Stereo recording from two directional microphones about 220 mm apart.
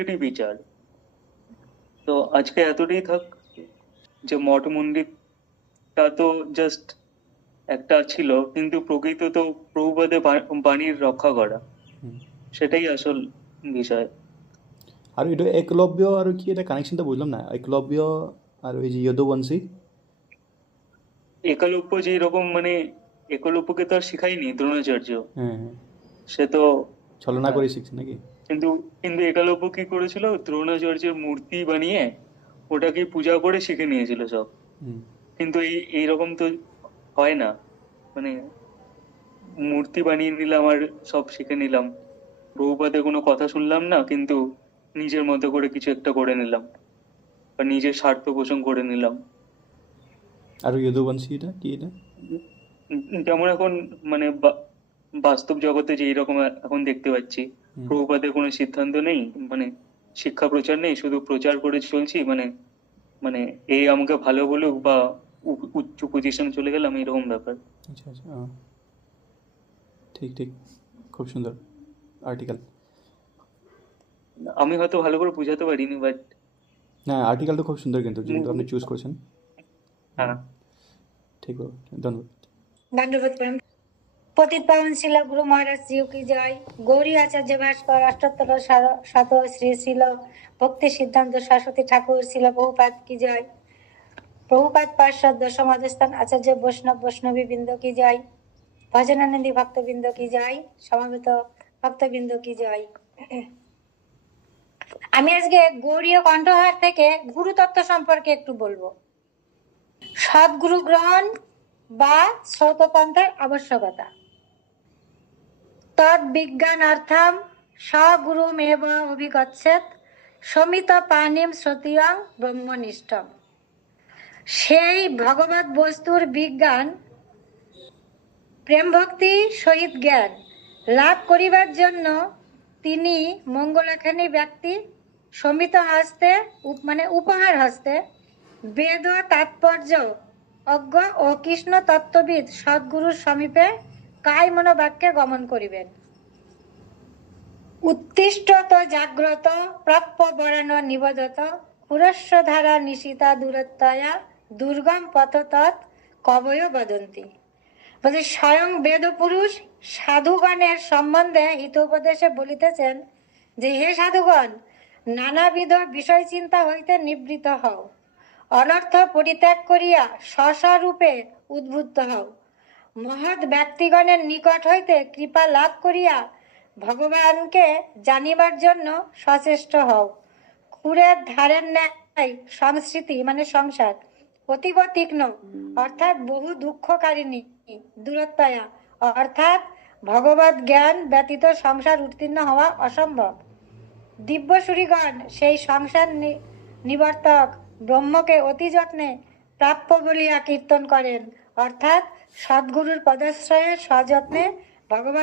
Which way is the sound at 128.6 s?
50° right (ahead or behind).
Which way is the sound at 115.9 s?
50° right (ahead or behind).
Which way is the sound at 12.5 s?
45° right (ahead or behind).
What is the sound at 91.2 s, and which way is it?
A woman's voice, 45° right (ahead or behind).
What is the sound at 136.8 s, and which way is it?
A woman's voice, 50° right (ahead or behind).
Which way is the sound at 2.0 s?
45° right (ahead or behind).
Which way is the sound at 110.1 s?
50° right (ahead or behind).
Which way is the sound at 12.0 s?
25° right (ahead or behind).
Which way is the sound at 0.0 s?
45° right (ahead or behind).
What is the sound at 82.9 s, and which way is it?
A woman's voice, 50° right (ahead or behind).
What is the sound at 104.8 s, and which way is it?
A woman's voice, 45° right (ahead or behind).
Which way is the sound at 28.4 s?
50° right (ahead or behind).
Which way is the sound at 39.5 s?
45° right (ahead or behind).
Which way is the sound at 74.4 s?
45° right (ahead or behind).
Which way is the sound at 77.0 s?
20° right (ahead or behind).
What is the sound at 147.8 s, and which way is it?
A woman's voice, 50° right (ahead or behind).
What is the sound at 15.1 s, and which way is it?
Speech, 25° right (ahead or behind).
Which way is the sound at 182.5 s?
50° right (ahead or behind).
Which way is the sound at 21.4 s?
45° right (ahead or behind).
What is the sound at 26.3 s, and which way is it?
Speech, 50° right (ahead or behind).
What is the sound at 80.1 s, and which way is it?
Speech, 45° right (ahead or behind).